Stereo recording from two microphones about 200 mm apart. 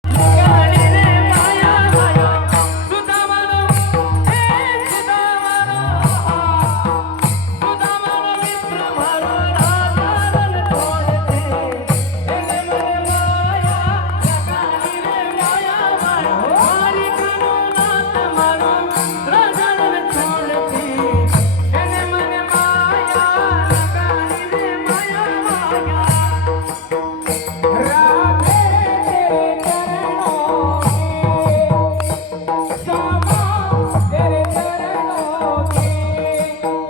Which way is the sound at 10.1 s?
30° left (ahead or behind).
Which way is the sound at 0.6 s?
35° left (ahead or behind).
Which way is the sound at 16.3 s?
45° left (ahead or behind).